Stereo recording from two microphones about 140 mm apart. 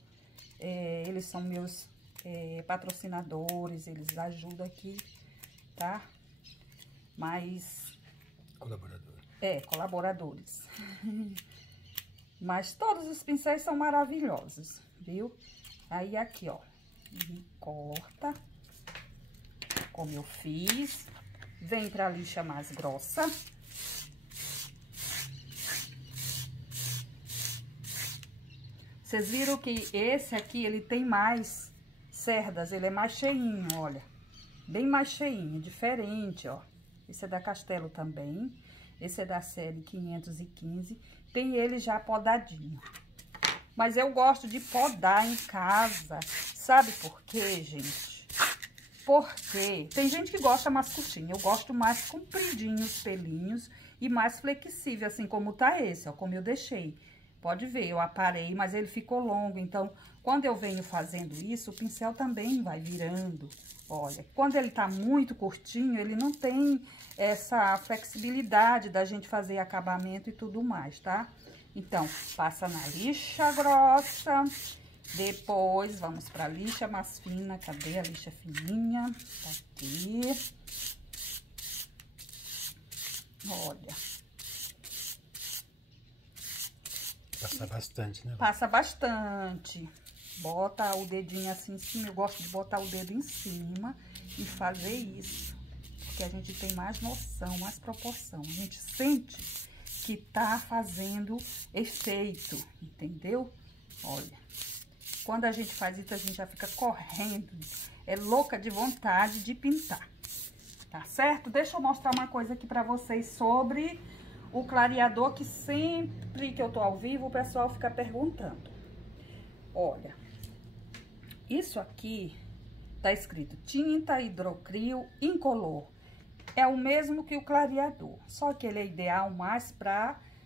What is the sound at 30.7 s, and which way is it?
Speech, 30° right (ahead or behind).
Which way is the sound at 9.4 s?
35° right (ahead or behind).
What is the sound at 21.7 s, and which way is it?
Speech, 25° right (ahead or behind).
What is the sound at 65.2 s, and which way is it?
Speech, 25° right (ahead or behind).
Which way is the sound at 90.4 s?
20° right (ahead or behind).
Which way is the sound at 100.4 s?
20° right (ahead or behind).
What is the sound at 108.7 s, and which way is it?
A woman's voice, 30° right (ahead or behind).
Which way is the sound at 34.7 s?
30° right (ahead or behind).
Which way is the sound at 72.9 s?
35° right (ahead or behind).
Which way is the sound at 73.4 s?
20° right (ahead or behind).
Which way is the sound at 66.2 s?
15° right (ahead or behind).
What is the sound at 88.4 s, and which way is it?
A woman's voice, 30° right (ahead or behind).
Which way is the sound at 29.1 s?
25° right (ahead or behind).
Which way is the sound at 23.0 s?
Centre (ahead or behind).